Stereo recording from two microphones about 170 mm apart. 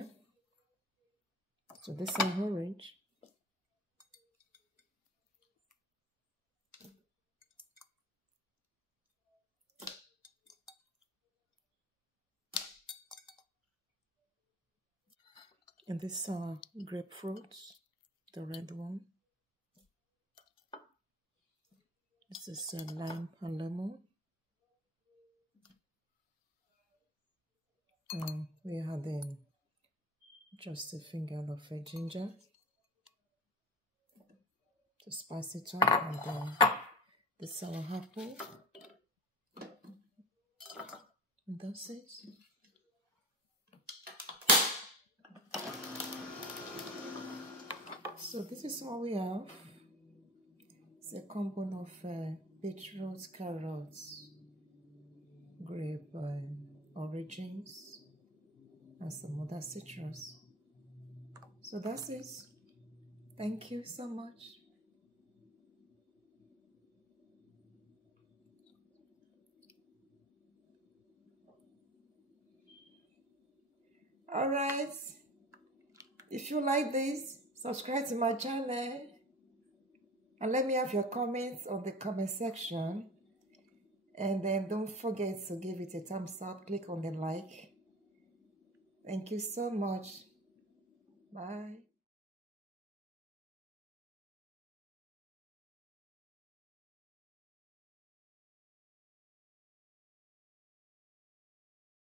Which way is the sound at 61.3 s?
20° right (ahead or behind).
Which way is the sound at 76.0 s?
20° right (ahead or behind).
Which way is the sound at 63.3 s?
35° right (ahead or behind).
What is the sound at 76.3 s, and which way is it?
A woman's voice, 45° right (ahead or behind).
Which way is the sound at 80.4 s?
45° right (ahead or behind).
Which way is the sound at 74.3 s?
45° right (ahead or behind).